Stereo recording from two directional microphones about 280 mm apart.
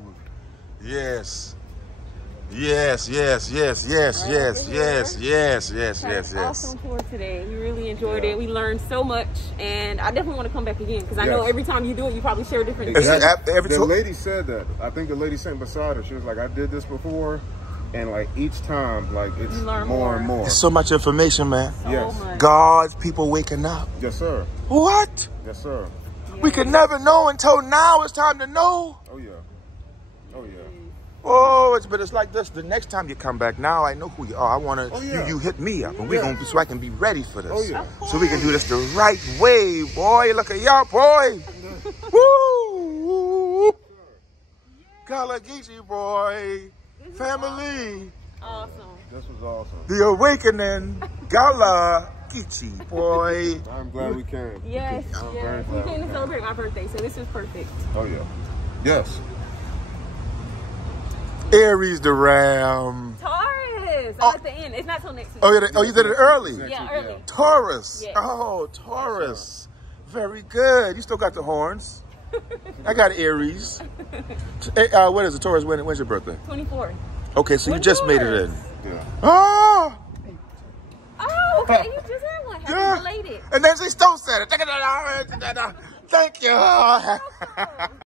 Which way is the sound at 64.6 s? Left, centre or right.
Centre.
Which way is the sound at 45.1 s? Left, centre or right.
Centre.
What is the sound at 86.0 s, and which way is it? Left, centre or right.
Speech, right.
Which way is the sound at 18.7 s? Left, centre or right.
Centre.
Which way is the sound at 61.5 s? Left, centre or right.
Centre.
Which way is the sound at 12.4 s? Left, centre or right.
Centre.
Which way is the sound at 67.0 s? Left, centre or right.
Centre.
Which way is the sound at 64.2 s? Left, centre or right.
Centre.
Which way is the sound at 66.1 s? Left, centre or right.
Centre.